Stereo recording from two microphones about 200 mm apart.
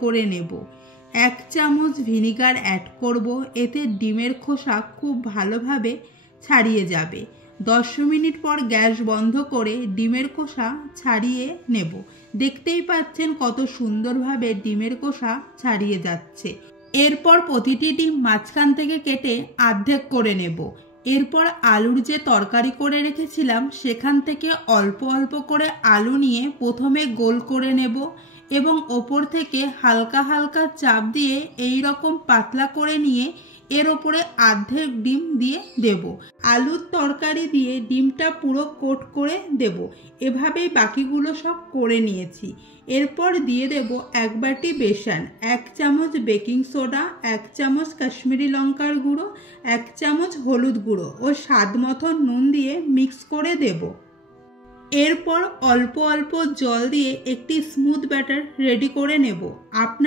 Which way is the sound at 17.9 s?
35° left (ahead or behind).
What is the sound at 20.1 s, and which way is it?
Speech, 35° left (ahead or behind).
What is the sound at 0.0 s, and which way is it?
Speech, 40° left (ahead or behind).